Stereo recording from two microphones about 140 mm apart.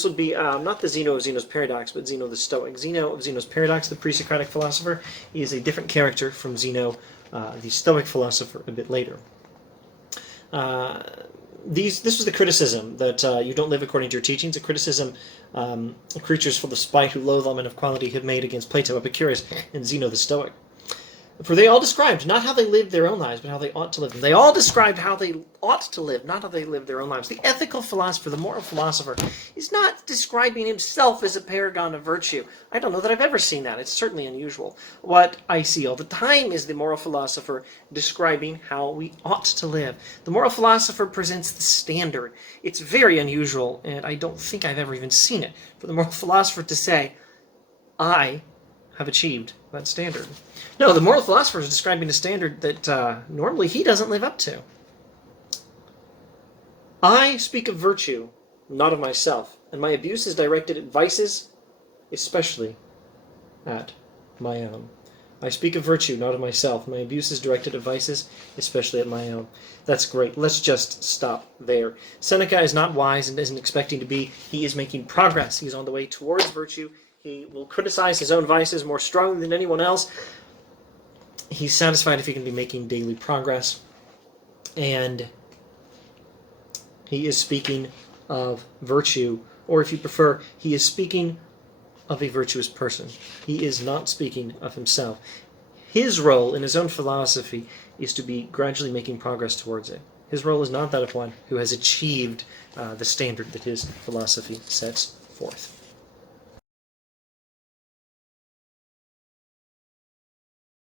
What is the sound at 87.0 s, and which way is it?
Speech, 20° left (ahead or behind).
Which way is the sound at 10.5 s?
20° left (ahead or behind).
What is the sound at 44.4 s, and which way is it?
Speech, 25° left (ahead or behind).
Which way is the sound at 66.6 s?
25° left (ahead or behind).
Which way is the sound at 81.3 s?
15° left (ahead or behind).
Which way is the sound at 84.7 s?
25° left (ahead or behind).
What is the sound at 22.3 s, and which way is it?
Speech, 30° left (ahead or behind).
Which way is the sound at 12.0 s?
30° left (ahead or behind).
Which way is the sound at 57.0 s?
20° left (ahead or behind).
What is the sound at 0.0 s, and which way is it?
Speech, 25° left (ahead or behind).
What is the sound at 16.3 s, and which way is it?
Speech, 25° left (ahead or behind).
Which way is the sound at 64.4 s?
25° left (ahead or behind).